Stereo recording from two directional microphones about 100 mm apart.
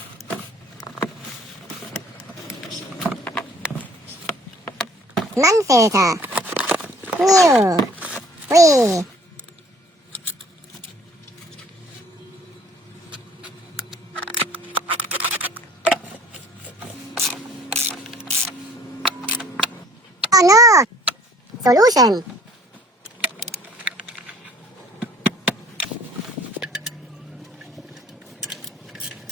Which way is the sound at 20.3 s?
35° right (ahead or behind).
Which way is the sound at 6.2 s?
20° right (ahead or behind).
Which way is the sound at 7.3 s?
35° right (ahead or behind).